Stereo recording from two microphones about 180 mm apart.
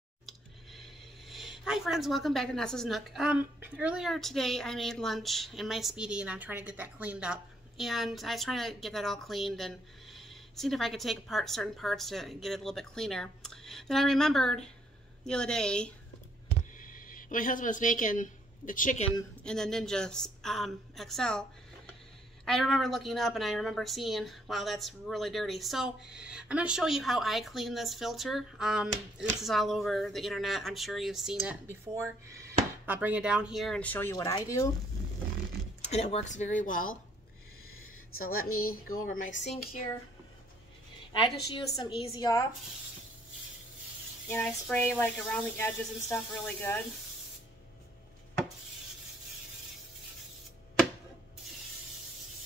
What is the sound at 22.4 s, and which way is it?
A woman's voice, centre (ahead or behind).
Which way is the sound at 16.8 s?
50° left (ahead or behind).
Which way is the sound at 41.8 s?
25° left (ahead or behind).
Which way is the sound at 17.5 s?
45° left (ahead or behind).